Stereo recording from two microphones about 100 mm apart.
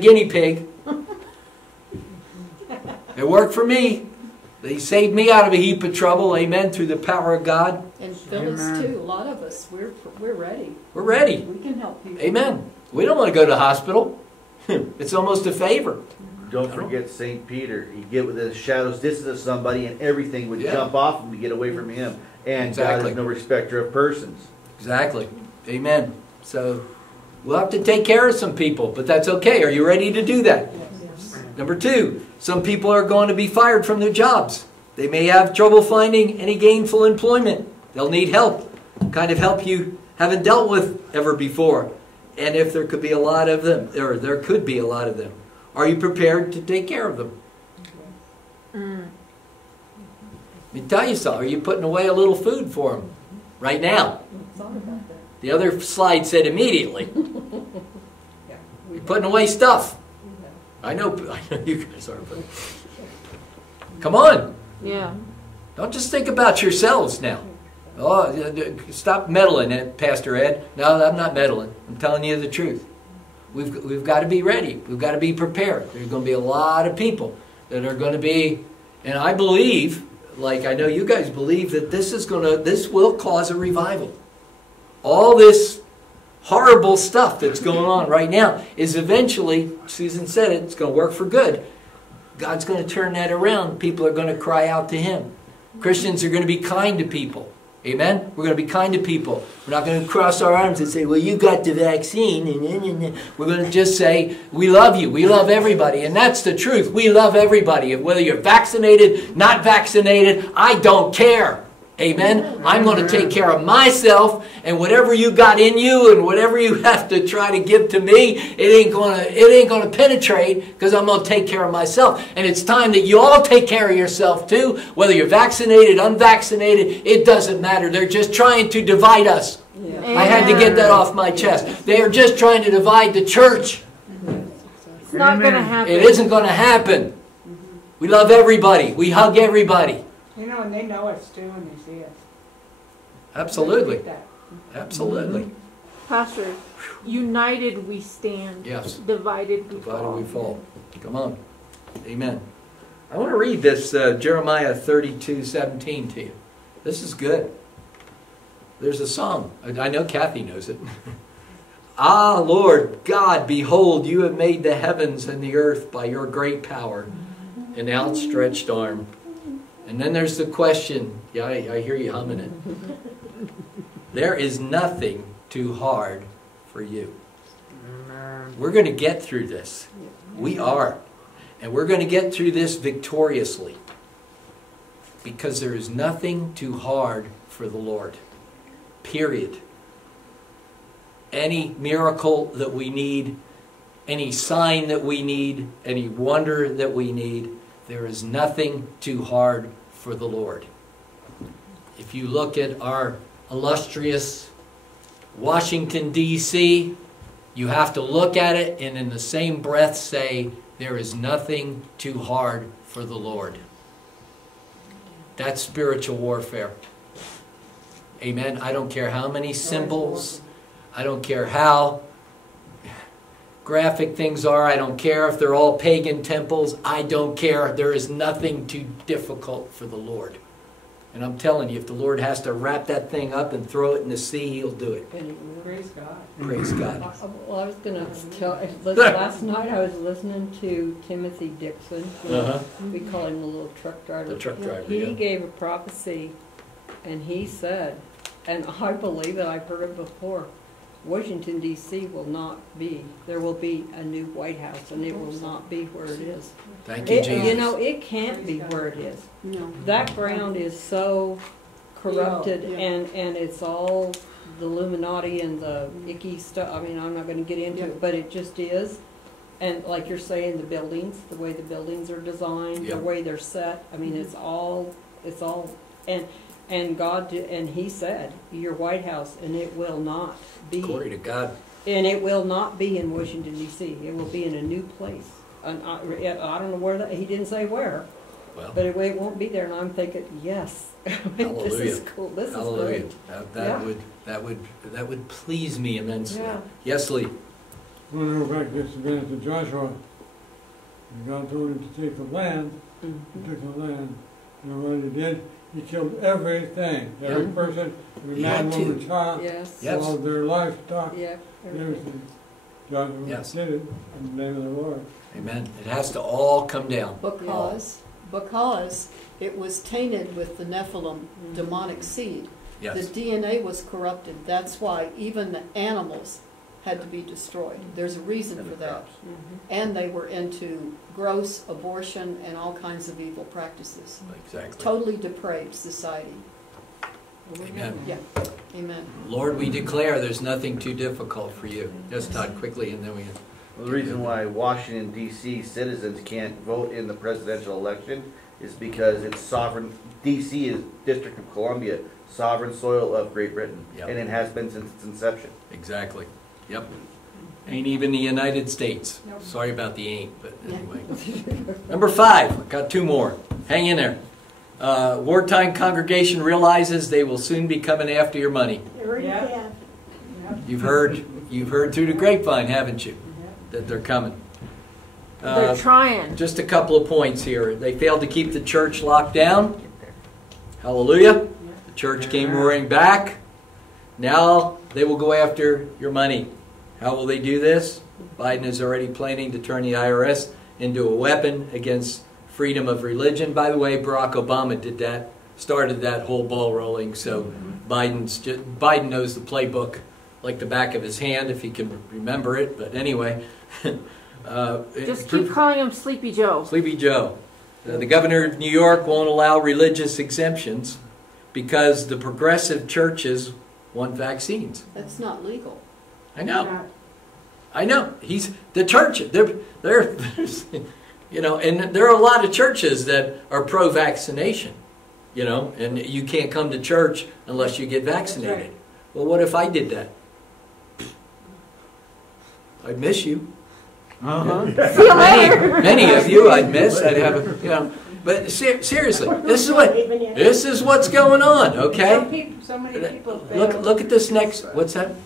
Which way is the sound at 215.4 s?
5° left (ahead or behind).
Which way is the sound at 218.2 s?
5° left (ahead or behind).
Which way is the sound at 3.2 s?
5° left (ahead or behind).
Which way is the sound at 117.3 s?
Centre (ahead or behind).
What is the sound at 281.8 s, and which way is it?
Speech, 60° left (ahead or behind).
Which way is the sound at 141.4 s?
60° right (ahead or behind).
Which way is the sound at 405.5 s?
30° right (ahead or behind).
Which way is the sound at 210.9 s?
5° left (ahead or behind).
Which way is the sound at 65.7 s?
5° left (ahead or behind).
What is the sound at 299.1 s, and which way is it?
A man's voice, 70° right (ahead or behind).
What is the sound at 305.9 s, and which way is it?
A man's voice, 80° right.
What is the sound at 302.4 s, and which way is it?
Speech, 85° right.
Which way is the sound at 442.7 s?
60° right (ahead or behind).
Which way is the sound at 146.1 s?
35° right (ahead or behind).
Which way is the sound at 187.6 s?
5° left (ahead or behind).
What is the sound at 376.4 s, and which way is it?
Speech, 5° left (ahead or behind).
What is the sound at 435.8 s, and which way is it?
A man's voice, 5° left (ahead or behind).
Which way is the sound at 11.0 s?
5° left (ahead or behind).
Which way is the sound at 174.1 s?
5° left (ahead or behind).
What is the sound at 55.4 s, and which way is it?
Speech, centre (ahead or behind).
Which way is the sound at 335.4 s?
90° right.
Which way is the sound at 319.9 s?
70° right (ahead or behind).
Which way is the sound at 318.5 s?
75° right (ahead or behind).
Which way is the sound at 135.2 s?
40° right (ahead or behind).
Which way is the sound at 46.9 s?
5° left (ahead or behind).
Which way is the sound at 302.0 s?
70° right (ahead or behind).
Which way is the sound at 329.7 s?
75° right (ahead or behind).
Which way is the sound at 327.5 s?
55° right (ahead or behind).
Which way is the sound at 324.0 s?
75° right (ahead or behind).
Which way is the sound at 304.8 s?
75° right (ahead or behind).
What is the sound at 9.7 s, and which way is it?
Speech, 60° right (ahead or behind).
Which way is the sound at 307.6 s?
75° right (ahead or behind).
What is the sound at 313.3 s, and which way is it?
Speech, centre (ahead or behind).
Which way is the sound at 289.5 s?
65° left (ahead or behind).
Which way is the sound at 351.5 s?
5° left (ahead or behind).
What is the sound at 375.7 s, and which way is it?
Speech, 35° right (ahead or behind).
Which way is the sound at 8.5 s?
25° left (ahead or behind).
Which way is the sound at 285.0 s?
60° left (ahead or behind).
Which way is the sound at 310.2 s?
80° right.